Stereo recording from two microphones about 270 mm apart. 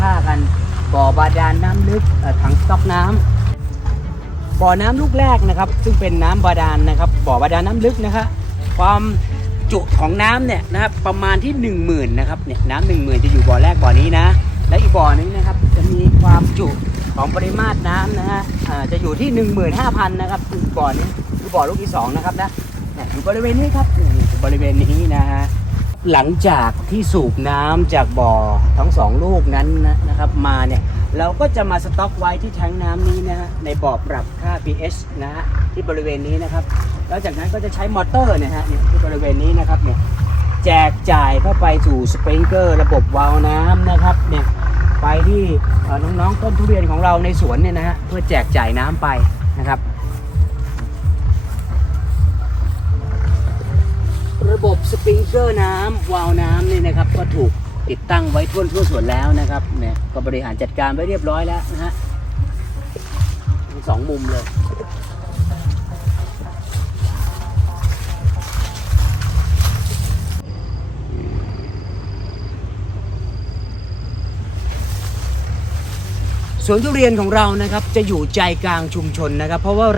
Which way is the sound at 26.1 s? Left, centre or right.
Centre.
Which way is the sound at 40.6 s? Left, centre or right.
Centre.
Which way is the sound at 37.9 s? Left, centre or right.
Centre.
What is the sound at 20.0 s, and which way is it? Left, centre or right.
Speech, centre.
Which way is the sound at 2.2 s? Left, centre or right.
Centre.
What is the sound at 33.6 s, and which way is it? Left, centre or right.
Speech, centre.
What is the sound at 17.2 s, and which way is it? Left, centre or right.
Speech, centre.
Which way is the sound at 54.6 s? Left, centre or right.
Centre.